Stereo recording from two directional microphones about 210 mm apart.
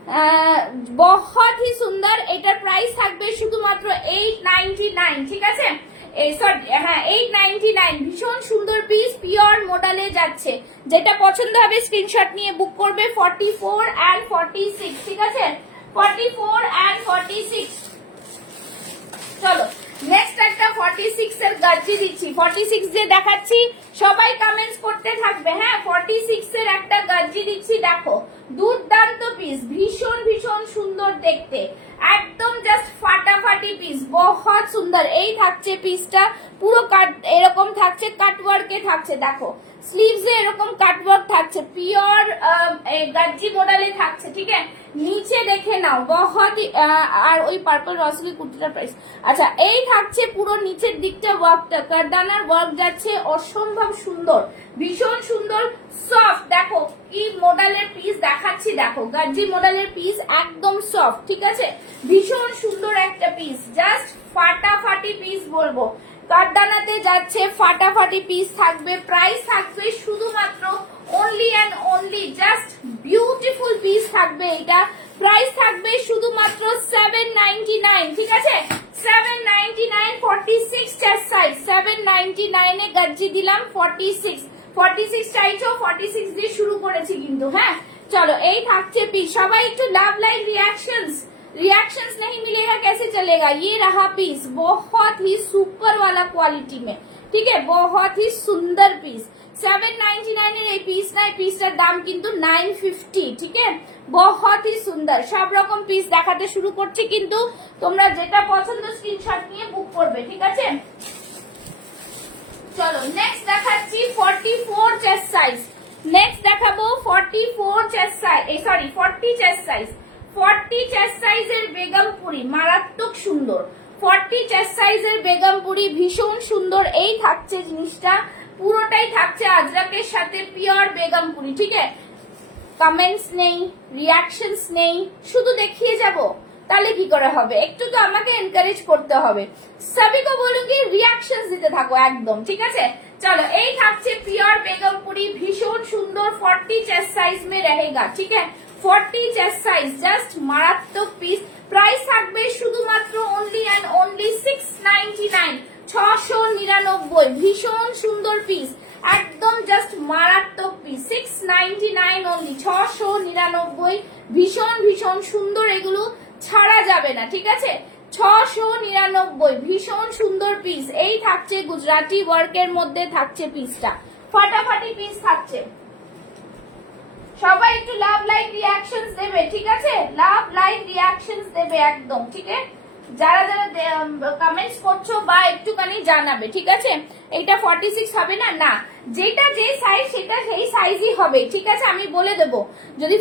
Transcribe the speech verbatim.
बहुत ही सुंदर এটার প্রাইস থাকবে শুধুমাত্র eight ninety-nine ঠিক আছে এই সরি হ্যাঁ eight ninety-nine ভীষণ সুন্দর পিস পিওর মডেলে যাচ্ছে যেটা পছন্দ হবে স্ক্রিনশট নিয়ে বুক করবে forty-four and forty-six ঠিক আছে forty-four and forty-six চলো নেক্সট একটা forty-six এর গাজি দিচ্ছি forty-six যে দেখাচ্ছি সবাই কমেন্টস করতে থাকবে হ্যাঁ forty-six এর একটা গাজি দিচ্ছি দেখো দুর্দান্ত পিস ভীষণ ভীষণ সুন্দর দেখতে একদম জাস্ট ফাটাফাটি পিস বহুত সুন্দর এই থাকছে পিসটা পুরো কাট এরকম থাকছে কাটওয়ার্কে থাকছে দেখো স্লিভস এ এরকম কাটওয়ার্ক থাকছে পিওর গাজি মডেলে থাকছে ঠিক আছে নিচে দেখে নাও বহুত আর ওই পার্পল রসলি কুর্তিটার প্রাইস আচ্ছা এই থাকছে পুরো নিচের দিকটা ওয়ার্কটা কারদানার ওয়ার্ক যাচ্ছে অসম্ভব সুন্দর ভীষণ সুন্দর সফট দেখো কি মডেলের পিস দেখাচ্ছি দেখো গাজি মডেলের পিস একদম সফট ঠিক আছে ভীষণ সুন্দর একটা পিস জাস্ট ফাটাফাটি পিস বলবো কারদানাতে যাচ্ছে ফাটাফাটি পিস থাকবে প্রাইস থাকবে শুধুমাত্র only and only just beautiful piece থাকবে এটা প্রাইস থাকবে শুধুমাত্র seven ninety-nine ঠিক আছে seven ninety-nine forty-six chest size seven ninety-nine এ গাজি দিলাম forty-six forty-six চাইছো forty-six দিয়ে শুরু করেছি কিন্তু হ্যাঁ চলো এই থাকছে পিস সবাই একটু লাভ লাইক রিঅ্যাকশনস रिएक्शंस नहीं मिलेगा कैसे चलेगा ये रहा पीस बहुत ही सुपर वाला क्वालिटी में ठीक है बहुत ही सुंदर पीस seven ninety-nine এর এই পিস না এই পিসটার দাম কিন্তু nine fifty ঠিক আছে बहुत ही সুন্দর সব রকম পিস দেখাতে শুরু করছি কিন্তু তোমরা যেটা পছন্দ স্ক্রিনশট নিয়ে বুক করবে ঠিক আছে চলো নেক্সট দেখাচ্ছি forty-four চেস্ট সাইজ নেক্সট দেখাবো forty-four চেস্ট সাইজ এই sorry forty chest size forty chest সাইজের বেগমপুরি মারাত্মক সুন্দর forty চেস্ট সাইজের বেগমপুরি ভীষণ সুন্দর এই থাকছে জিনিসটা পুরোটাই থাকছে আজরাকের সাথে পিওর বেগমপুরি ঠিক আছে কমেন্টস নেই রিঅ্যাকশনস নেই শুধু দেখিয়ে যাব তাহলে কি করে হবে একটু তো আমাকে এনকারেজ করতে হবে সবিকে বলুঙ্গি রিঅ্যাকশনস দিতে থাকো একদম ঠিক আছে চলো এই থাকছে পিওর বেগমপুরি ভীষণ সুন্দর forty চেস্ট সাইজ মে रहेगा ঠিক আছে forty চেস্ট সাইজ জাস্ট মারাত্মক পিস প্রাইস থাকবে শুধুমাত্র only and only six ninety-nine six ninety-nine ভীষণ সুন্দর পিস একদম জাস্ট মারাত্মক piece six ninety-nine only six ninety-nine ভীষণ ভীষণ সুন্দর এগুলো ছাড়া যাবে না ঠিক আছে six ninety-nine ভীষণ সুন্দর পিস এই থাকছে গুজরাটি ওয়ার্কের মধ্যে থাকছে পিসটা ফাটাফাটি পিস থাকছে সবাই একটু লাভ লাইক রিঅ্যাকশনস দেবে ঠিক আছে লাভ লাইক রিঅ্যাকশনস দেবে একদম ঠিক আছে যারা যারা কমেন্টস করছো বা একটুখানি জানাবে ঠিক আছে এটা forty-six হবে না না যেটা যে সাইজ সেটা সেই সাইজই হবে ঠিক আছে আমি বলে দেব যদি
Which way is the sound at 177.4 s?
10° left (ahead or behind).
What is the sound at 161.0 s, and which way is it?
A woman's voice, 15° left (ahead or behind).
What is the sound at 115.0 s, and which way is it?
A woman's voice, 15° left (ahead or behind).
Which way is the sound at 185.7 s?
15° left (ahead or behind).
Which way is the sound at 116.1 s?
25° left (ahead or behind).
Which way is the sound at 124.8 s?
15° left (ahead or behind).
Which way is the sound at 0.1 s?
20° left (ahead or behind).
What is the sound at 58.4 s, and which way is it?
A woman's voice, 10° left (ahead or behind).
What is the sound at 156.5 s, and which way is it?
A woman's voice, 20° left (ahead or behind).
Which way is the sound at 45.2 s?
15° left (ahead or behind).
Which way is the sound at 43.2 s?
10° left (ahead or behind).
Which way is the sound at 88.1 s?
20° left (ahead or behind).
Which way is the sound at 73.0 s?
10° left (ahead or behind).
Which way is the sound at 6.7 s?
15° left (ahead or behind).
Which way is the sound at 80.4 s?
15° left (ahead or behind).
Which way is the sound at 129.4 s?
10° left (ahead or behind).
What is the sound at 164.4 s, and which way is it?
A woman's voice, 15° left (ahead or behind).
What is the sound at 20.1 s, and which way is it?
A woman's voice, 10° left (ahead or behind).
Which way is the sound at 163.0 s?
15° left (ahead or behind).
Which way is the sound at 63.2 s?
10° left (ahead or behind).